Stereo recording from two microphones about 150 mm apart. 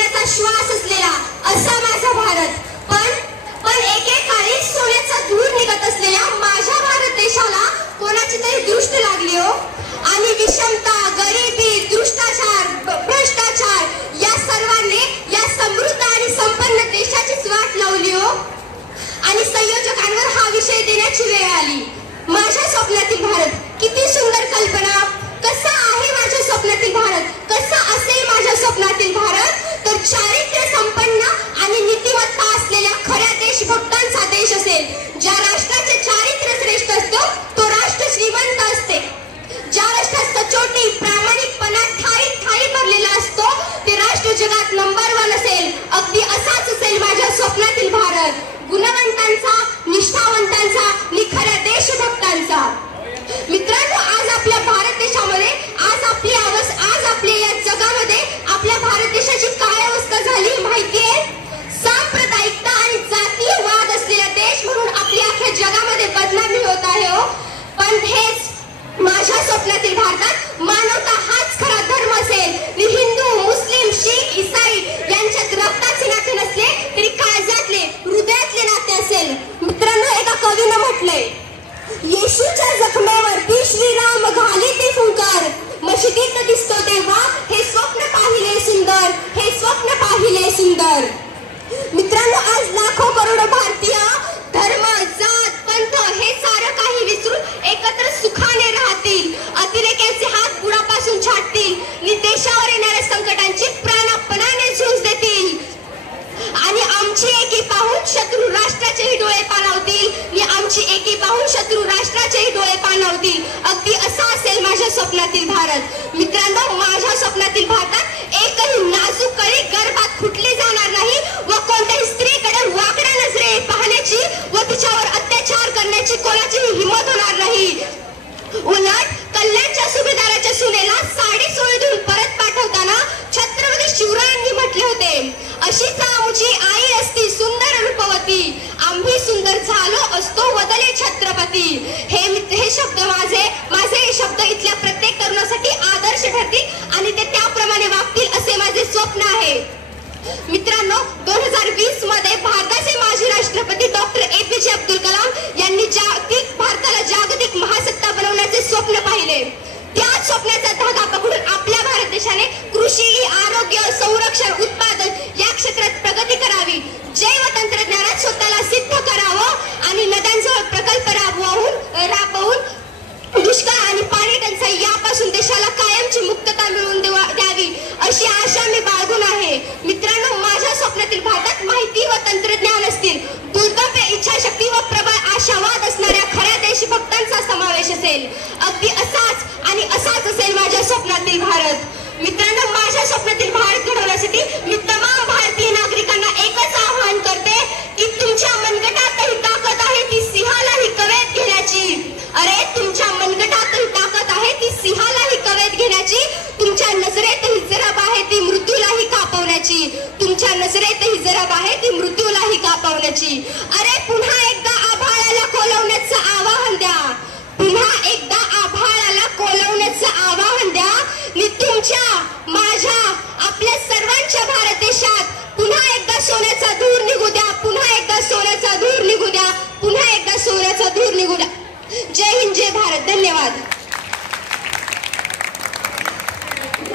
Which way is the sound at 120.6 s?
50° right (ahead or behind).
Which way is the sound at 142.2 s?
55° right (ahead or behind).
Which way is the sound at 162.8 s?
55° right (ahead or behind).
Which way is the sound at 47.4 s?
30° right (ahead or behind).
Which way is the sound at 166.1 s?
55° right (ahead or behind).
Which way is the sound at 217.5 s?
55° right (ahead or behind).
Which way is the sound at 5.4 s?
25° right (ahead or behind).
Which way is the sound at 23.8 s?
30° right (ahead or behind).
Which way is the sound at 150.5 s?
55° right (ahead or behind).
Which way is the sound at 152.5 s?
55° right (ahead or behind).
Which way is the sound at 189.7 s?
50° right (ahead or behind).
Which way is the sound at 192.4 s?
45° right (ahead or behind).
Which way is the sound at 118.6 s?
55° right (ahead or behind).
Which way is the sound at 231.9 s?
65° right (ahead or behind).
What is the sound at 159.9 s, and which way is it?
Chuckle, 55° right (ahead or behind).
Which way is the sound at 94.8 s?
90° right.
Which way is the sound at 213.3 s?
55° right (ahead or behind).